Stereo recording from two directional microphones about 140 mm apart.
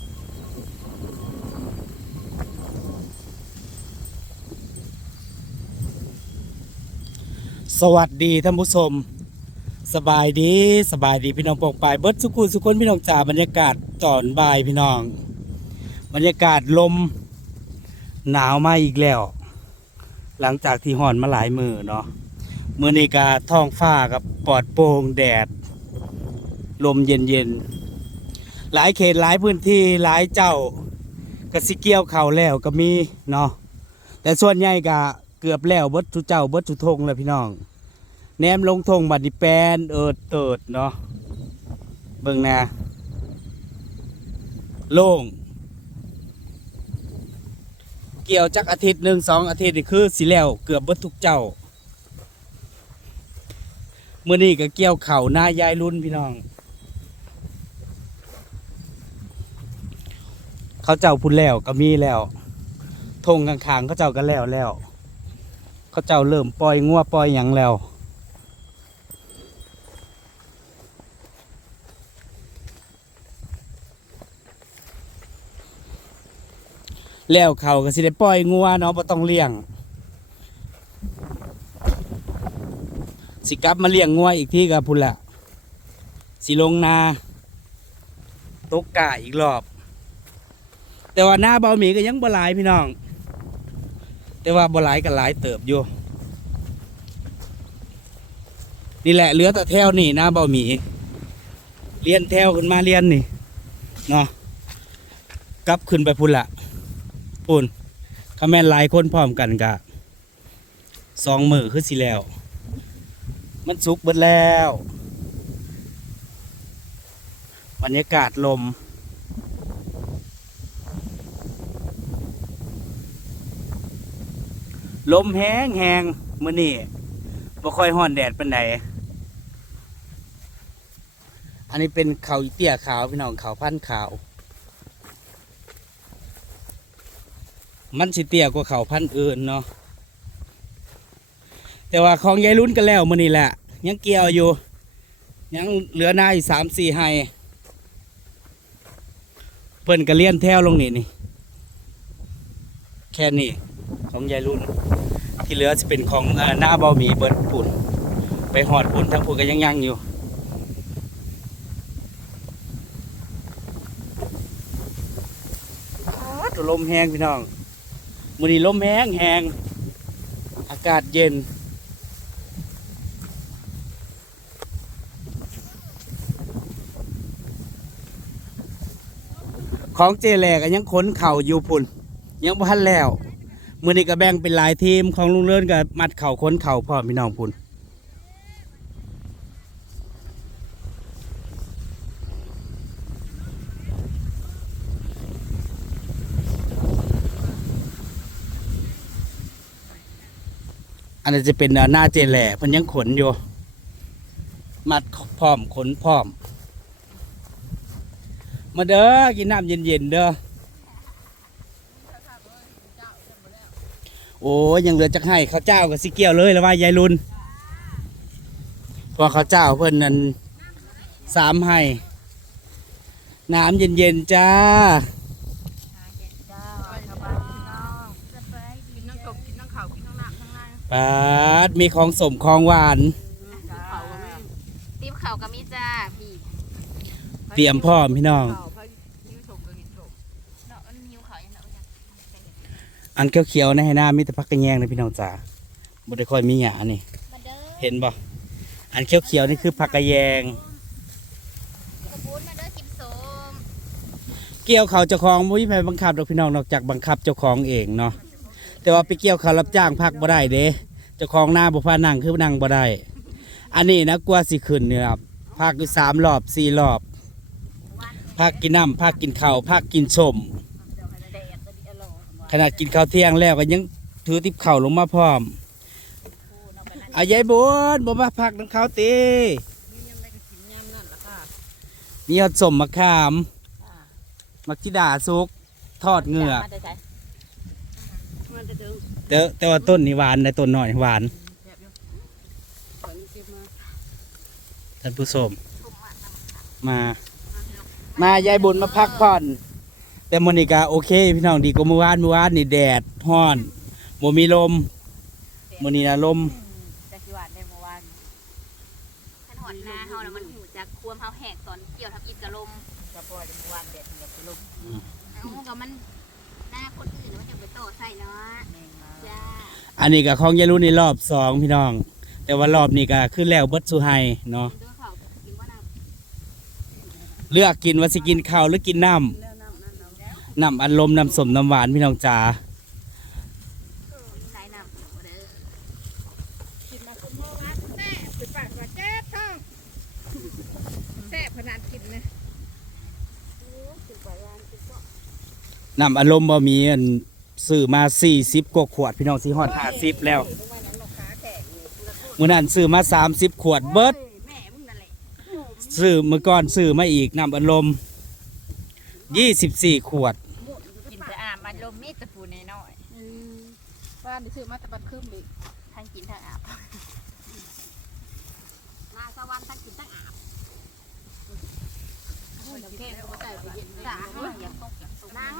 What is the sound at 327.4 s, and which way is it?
Speech, 35° right (ahead or behind).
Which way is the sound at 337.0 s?
45° right (ahead or behind).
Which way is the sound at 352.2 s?
35° right (ahead or behind).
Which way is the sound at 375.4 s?
25° right (ahead or behind).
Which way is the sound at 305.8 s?
25° right (ahead or behind).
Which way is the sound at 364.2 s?
25° right (ahead or behind).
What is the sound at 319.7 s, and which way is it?
Speech, 35° right (ahead or behind).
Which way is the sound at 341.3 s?
90° right.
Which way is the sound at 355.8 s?
45° right (ahead or behind).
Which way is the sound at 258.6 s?
30° right (ahead or behind).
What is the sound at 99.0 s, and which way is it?
Speech, 50° right (ahead or behind).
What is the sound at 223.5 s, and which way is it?
Speech, 40° right (ahead or behind).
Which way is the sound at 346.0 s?
30° right (ahead or behind).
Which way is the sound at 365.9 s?
15° left (ahead or behind).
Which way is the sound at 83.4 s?
35° left (ahead or behind).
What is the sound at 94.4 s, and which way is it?
Speech, 50° right (ahead or behind).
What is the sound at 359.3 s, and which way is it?
Speech, 55° right (ahead or behind).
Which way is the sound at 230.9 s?
40° right (ahead or behind).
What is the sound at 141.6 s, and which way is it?
Speech, 45° right (ahead or behind).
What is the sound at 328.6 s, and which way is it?
Speech, 45° right (ahead or behind).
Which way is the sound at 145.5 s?
65° right (ahead or behind).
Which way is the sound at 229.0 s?
5° right (ahead or behind).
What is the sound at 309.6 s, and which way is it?
Speech, 10° left (ahead or behind).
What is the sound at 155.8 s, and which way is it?
Speech, 50° right (ahead or behind).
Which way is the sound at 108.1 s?
45° right (ahead or behind).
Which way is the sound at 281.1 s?
30° right (ahead or behind).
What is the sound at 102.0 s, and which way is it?
Speech, 55° right (ahead or behind).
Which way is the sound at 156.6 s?
30° right (ahead or behind).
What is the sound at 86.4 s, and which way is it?
Speech, 40° left (ahead or behind).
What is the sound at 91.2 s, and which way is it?
Speech, 50° right (ahead or behind).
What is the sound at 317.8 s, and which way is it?
Speech, 15° left (ahead or behind).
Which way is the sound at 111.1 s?
45° right (ahead or behind).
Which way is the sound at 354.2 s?
10° right (ahead or behind).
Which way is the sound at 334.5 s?
20° left (ahead or behind).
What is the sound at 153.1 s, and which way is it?
A man's voice, 40° right (ahead or behind).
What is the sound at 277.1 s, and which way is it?
A man's voice, 35° right (ahead or behind).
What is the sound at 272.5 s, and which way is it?
A man's voice, 40° right (ahead or behind).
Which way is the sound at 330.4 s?
35° right (ahead or behind).